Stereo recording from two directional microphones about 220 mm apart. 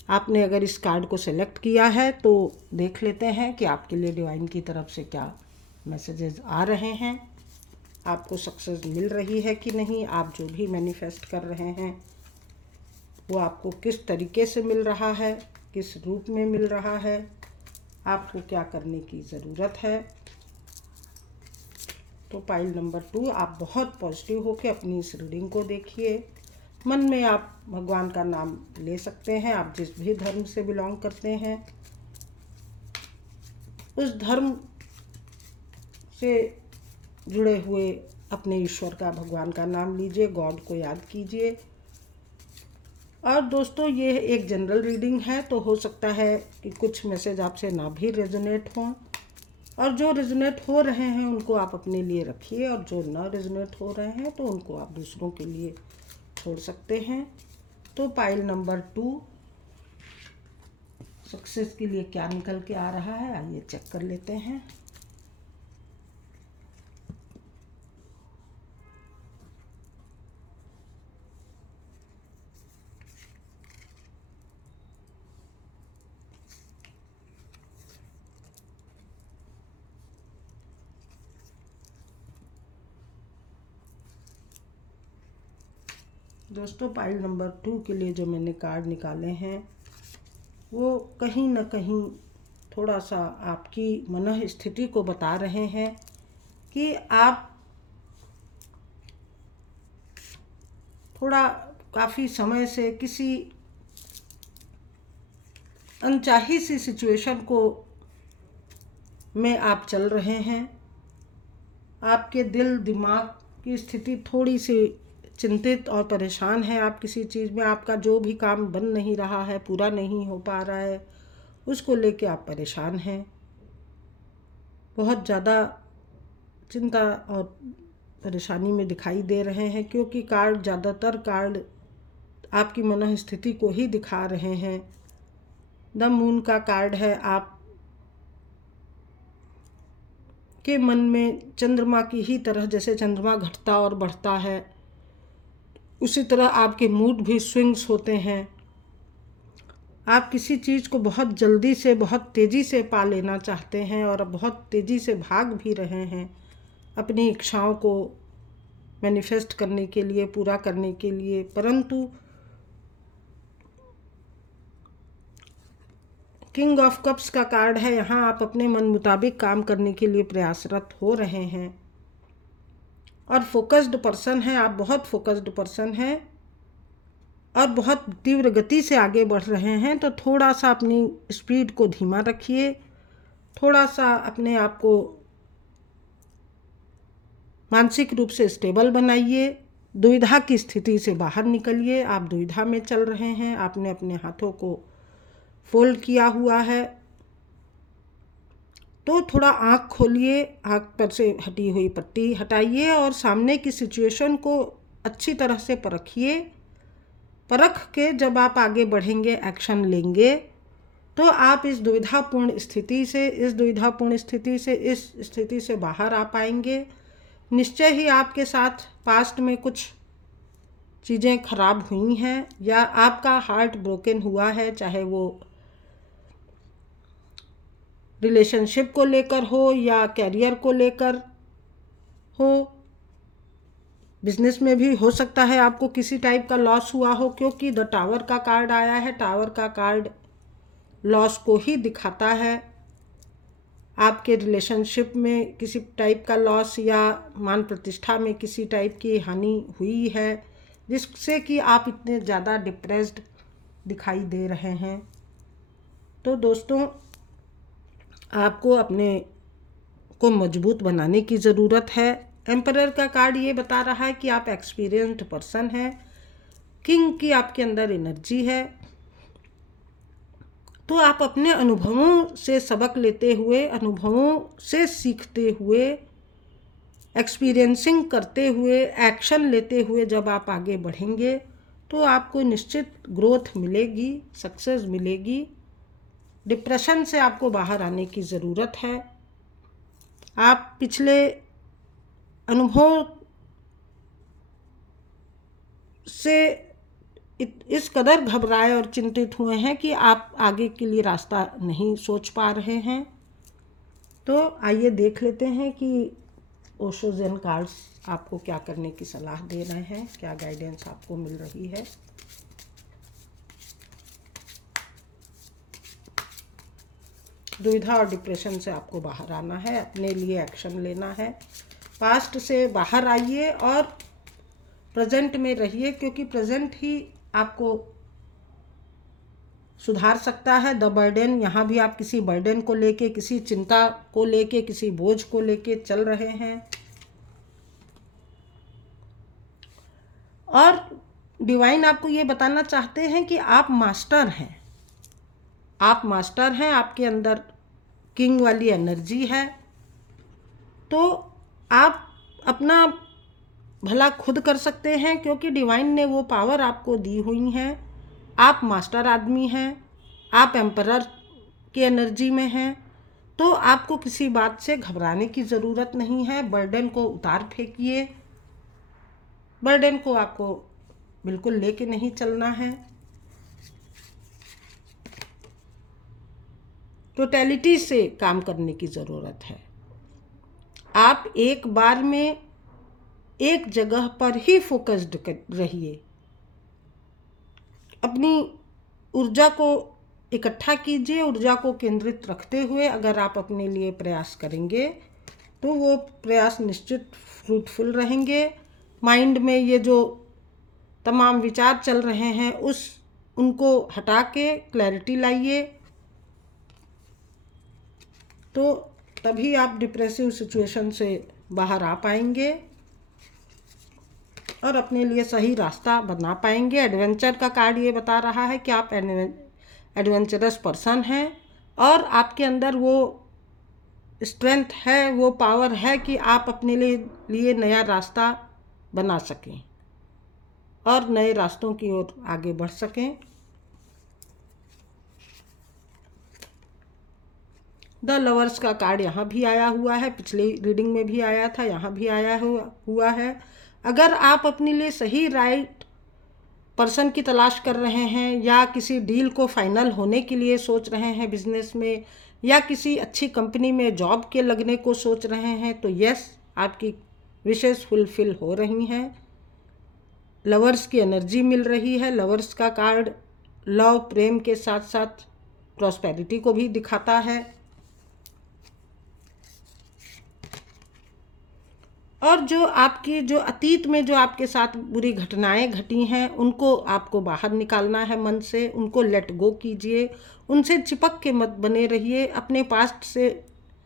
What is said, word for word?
आपने अगर इस कार्ड को सेलेक्ट किया है तो देख लेते हैं कि आपके लिए डिवाइन की तरफ से क्या मैसेजेस आ रहे हैं, आपको सक्सेस मिल रही है कि नहीं, आप जो भी मैनिफेस्ट कर रहे हैं वो आपको किस तरीके से मिल रहा है, किस रूप में मिल रहा है, आपको क्या करने की ज़रूरत है। तो पाइल नंबर टू, आप बहुत पॉजिटिव होकर अपनी इस रीडिंग को देखिए। मन में आप भगवान का नाम ले सकते हैं, आप जिस भी धर्म से बिलोंग करते हैं उस धर्म से जुड़े हुए अपने ईश्वर का, भगवान का नाम लीजिए, गॉड को याद कीजिए। और दोस्तों ये एक जनरल रीडिंग है, तो हो सकता है कि कुछ मैसेज आपसे ना भी रेजोनेट हों, और जो रेजोनेट हो रहे हैं उनको आप अपने लिए रखिए, और जो ना रेजोनेट हो रहे हैं तो उनको आप दूसरों के लिए छोड़ सकते हैं। तो पाइल नंबर टू, सक्सेस के लिए क्या निकल के आ रहा है, आइए चेक कर लेते हैं। दोस्तों पाइल नंबर टू के लिए जो मैंने कार्ड निकाले हैं वो कहीं ना कहीं थोड़ा सा आपकी मन स्थिति को बता रहे हैं कि आप थोड़ा काफ़ी समय से किसी अनचाही सी सिचुएशन को में आप चल रहे हैं। आपके दिल दिमाग की स्थिति थोड़ी सी चिंतित और परेशान है। आप किसी चीज़ में, आपका जो भी काम बन नहीं रहा है, पूरा नहीं हो पा रहा है, उसको लेके आप परेशान हैं। बहुत ज़्यादा चिंता और परेशानी में दिखाई दे रहे हैं, क्योंकि कार्ड ज़्यादातर कार्ड आपकी मन स्थिति को ही दिखा रहे हैं। द मून का कार्ड है, आप के मन में चंद्रमा की ही तरह, जैसे चंद्रमा घटता और बढ़ता है उसी तरह आपके मूड भी स्विंग्स होते हैं। आप किसी चीज़ को बहुत जल्दी से, बहुत तेज़ी से पा लेना चाहते हैं और बहुत तेज़ी से भाग भी रहे हैं अपनी इच्छाओं को मैनिफेस्ट करने के लिए, पूरा करने के लिए, परंतु किंग ऑफ कप्स का कार्ड है। यहाँ आप अपने मन मुताबिक काम करने के लिए प्रयासरत हो रहे हैं और फोकस्ड पर्सन हैं, आप बहुत फोकस्ड पर्सन हैं और बहुत तीव्र गति से आगे बढ़ रहे हैं। तो थोड़ा सा अपनी स्पीड को धीमा रखिए, थोड़ा सा अपने आप को मानसिक रूप से स्टेबल बनाइए, दुविधा की स्थिति से बाहर निकलिए। आप दुविधा में चल रहे हैं, आपने अपने हाथों को फोल्ड किया हुआ है, तो थोड़ा आँख खोलिए, आँख पर से हटी हुई पट्टी हटाइए और सामने की सिचुएशन को अच्छी तरह से परखिए। परख के जब आप आगे बढ़ेंगे, एक्शन लेंगे, तो आप इस दुविधापूर्ण स्थिति से इस दुविधापूर्ण स्थिति से इस स्थिति से बाहर आ पाएंगे। निश्चय ही आपके साथ पास्ट में कुछ चीज़ें खराब हुई हैं या आपका हार्ट ब्रोकन हुआ है, चाहे वो रिलेशनशिप को लेकर हो या कैरियर को लेकर हो। बिजनेस में भी हो सकता है आपको किसी टाइप का लॉस हुआ हो, क्योंकि द टावर का कार्ड आया है। टावर का कार्ड लॉस को ही दिखाता है। आपके रिलेशनशिप में किसी टाइप का लॉस या मान प्रतिष्ठा में किसी टाइप की हानि हुई है, जिससे कि आप इतने ज़्यादा डिप्रेस्ड दिखाई दे रहे हैं। तो दोस्तों, आपको अपने को मजबूत बनाने की ज़रूरत है। एम्परर का कार्ड ये बता रहा है कि आप एक्सपीरियंस्ड पर्सन हैं। किंग की आपके अंदर एनर्जी है, तो आप अपने अनुभवों से सबक लेते हुए, अनुभवों से सीखते हुए, एक्सपीरियंसिंग करते हुए, एक्शन लेते हुए जब आप आगे बढ़ेंगे तो आपको निश्चित ग्रोथ मिलेगी, सक्सेस मिलेगी। डिप्रेशन से आपको बाहर आने की ज़रूरत है। आप पिछले अनुभव से इस कदर घबराए और चिंतित हुए हैं कि आप आगे के लिए रास्ता नहीं सोच पा रहे हैं। तो आइए देख लेते हैं कि ओशो ज़ेन कार्ड्स आपको क्या करने की सलाह दे रहे हैं, क्या गाइडेंस आपको मिल रही है। दुविधा और डिप्रेशन से आपको बाहर आना है, अपने लिए एक्शन लेना है। पास्ट से बाहर आइए और प्रेजेंट में रहिए, क्योंकि प्रेजेंट ही आपको सुधार सकता है। द बर्डन, यहाँ भी आप किसी बर्डन को लेके, किसी चिंता को लेके, किसी बोझ को लेके चल रहे हैं और डिवाइन आपको ये बताना चाहते हैं कि आप मास्टर हैं। आप मास्टर हैं, आपके अंदर किंग वाली एनर्जी है, तो आप अपना भला खुद कर सकते हैं, क्योंकि डिवाइन ने वो पावर आपको दी हुई है। आप मास्टर आदमी हैं, आप एम्परर की एनर्जी में हैं, तो आपको किसी बात से घबराने की ज़रूरत नहीं है। बर्डन को उतार फेंकिए, बर्डन को आपको बिल्कुल लेके नहीं चलना है। टोटलिटी से काम करने की ज़रूरत है। आप एक बार में एक जगह पर ही फोकस्ड रहिए, अपनी ऊर्जा को इकट्ठा कीजिए। ऊर्जा को केंद्रित रखते हुए अगर आप अपने लिए प्रयास करेंगे तो वो प्रयास निश्चित फ्रूटफुल रहेंगे। माइंड में ये जो तमाम विचार चल रहे हैं उस उनको हटा के क्लैरिटी लाइए, तो तभी आप डिप्रेसिव सिचुएशन से बाहर आ पाएंगे और अपने लिए सही रास्ता बना पाएंगे। एडवेंचर का कार्ड ये बता रहा है कि आप एडवेंचरस पर्सन हैं और आपके अंदर वो स्ट्रेंथ है, वो पावर है कि आप अपने लिए लिए नया रास्ता बना सकें और नए रास्तों की ओर आगे बढ़ सकें। द लवर्स का कार्ड यहाँ भी आया हुआ है, पिछली रीडिंग में भी आया था, यहाँ भी आया हुआ हुआ है। अगर आप अपने लिए सही राइट पर्सन की तलाश कर रहे हैं या किसी डील को फाइनल होने के लिए सोच रहे हैं बिजनेस में, या किसी अच्छी कंपनी में जॉब के लगने को सोच रहे हैं, तो यस, आपकी विशेष फुलफिल हो रही हैं। लवर्स की एनर्जी मिल रही है। लवर्स का कार्ड लव, प्रेम के साथ साथ प्रॉस्पेरिटी को भी दिखाता है। और जो आपकी जो अतीत में जो आपके साथ बुरी घटनाएं घटी हैं उनको आपको बाहर निकालना है मन से, उनको लेट गो कीजिए, उनसे चिपक के मत बने रहिए, अपने पास्ट से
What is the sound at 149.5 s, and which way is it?
Speech, 50° left (ahead or behind).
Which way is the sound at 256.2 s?
40° left (ahead or behind).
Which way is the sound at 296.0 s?
35° left (ahead or behind).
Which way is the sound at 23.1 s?
45° left (ahead or behind).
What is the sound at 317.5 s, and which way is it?
Speech, 45° left (ahead or behind).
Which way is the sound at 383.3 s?
35° left (ahead or behind).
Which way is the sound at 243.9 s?
35° left (ahead or behind).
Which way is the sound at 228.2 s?
40° left (ahead or behind).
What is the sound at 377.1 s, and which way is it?
A woman's voice, 40° left (ahead or behind).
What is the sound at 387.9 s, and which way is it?
A woman's voice, 40° left (ahead or behind).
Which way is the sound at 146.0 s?
40° left (ahead or behind).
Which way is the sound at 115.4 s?
40° left (ahead or behind).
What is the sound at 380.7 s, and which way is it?
A woman's voice, 35° left (ahead or behind).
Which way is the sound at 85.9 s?
45° left (ahead or behind).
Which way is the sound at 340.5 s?
50° left (ahead or behind).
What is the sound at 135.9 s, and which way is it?
Speech, 40° left (ahead or behind).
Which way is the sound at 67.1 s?
25° left (ahead or behind).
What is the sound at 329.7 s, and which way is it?
Speech, 50° left (ahead or behind).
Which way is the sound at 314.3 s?
50° left (ahead or behind).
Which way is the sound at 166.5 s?
40° left (ahead or behind).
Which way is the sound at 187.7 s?
40° left (ahead or behind).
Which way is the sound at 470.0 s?
45° left (ahead or behind).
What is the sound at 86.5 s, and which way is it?
Speech, 50° left (ahead or behind).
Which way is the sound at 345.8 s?
35° left (ahead or behind).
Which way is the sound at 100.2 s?
40° left (ahead or behind).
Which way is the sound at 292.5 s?
35° left (ahead or behind).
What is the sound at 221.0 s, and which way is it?
Speech, 35° left (ahead or behind).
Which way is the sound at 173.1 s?
40° left (ahead or behind).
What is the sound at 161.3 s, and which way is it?
Speech, 40° left (ahead or behind).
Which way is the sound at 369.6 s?
35° left (ahead or behind).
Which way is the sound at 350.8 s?
35° left (ahead or behind).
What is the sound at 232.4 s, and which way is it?
Speech, 40° left (ahead or behind).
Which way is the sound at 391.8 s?
40° left (ahead or behind).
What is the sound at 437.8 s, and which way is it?
Speech, 40° left (ahead or behind).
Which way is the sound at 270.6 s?
40° left (ahead or behind).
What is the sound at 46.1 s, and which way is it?
Speech, 40° left (ahead or behind).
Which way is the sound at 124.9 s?
45° left (ahead or behind).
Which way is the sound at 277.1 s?
40° left (ahead or behind).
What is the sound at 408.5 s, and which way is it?
Speech, 45° left (ahead or behind).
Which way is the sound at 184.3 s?
40° left (ahead or behind).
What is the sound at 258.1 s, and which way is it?
A woman's voice, 40° left (ahead or behind).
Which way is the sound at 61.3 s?
45° left (ahead or behind).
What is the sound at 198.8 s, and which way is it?
Speech, 40° left (ahead or behind).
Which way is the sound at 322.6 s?
40° left (ahead or behind).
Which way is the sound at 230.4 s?
30° left (ahead or behind).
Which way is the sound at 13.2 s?
50° left (ahead or behind).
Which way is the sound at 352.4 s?
40° left (ahead or behind).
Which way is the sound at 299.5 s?
30° left (ahead or behind).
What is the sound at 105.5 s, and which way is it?
Speech, 45° left (ahead or behind).